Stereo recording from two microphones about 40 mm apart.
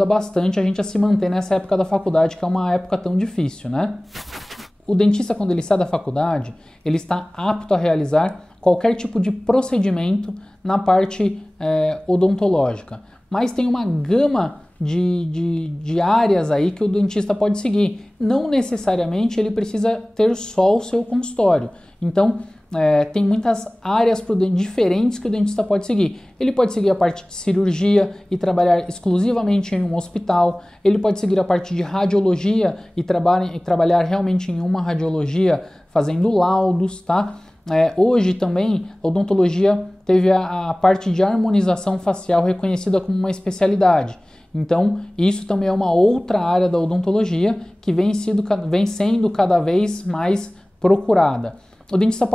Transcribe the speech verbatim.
bastante a gente a se manter nessa época da faculdade, que é uma época tão difícil, né? O dentista, quando ele sai da faculdade, ele está apto a realizar qualquer tipo de procedimento na parte é, odontológica. Mas tem uma gama de, de, de áreas aí que o dentista pode seguir. Não necessariamente ele precisa ter só o seu consultório. Então, é, tem muitas áreas pro, diferentes que o dentista pode seguir. Ele pode seguir a parte de cirurgia e trabalhar exclusivamente em um hospital. Ele pode seguir a parte de radiologia e, traba, e trabalhar realmente em uma radiologia fazendo laudos, tá? É, hoje também a odontologia teve a, a parte de harmonização facial reconhecida como uma especialidade. Então isso também é uma outra área da odontologia que vem, sido, vem sendo cada vez mais procurada. O dentista pode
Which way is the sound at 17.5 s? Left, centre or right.
Left.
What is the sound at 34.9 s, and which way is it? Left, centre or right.
Speech, centre.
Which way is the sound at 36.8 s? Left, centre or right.
Left.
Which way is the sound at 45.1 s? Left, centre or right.
Left.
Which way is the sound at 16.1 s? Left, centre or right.
Centre.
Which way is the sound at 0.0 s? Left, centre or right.
Centre.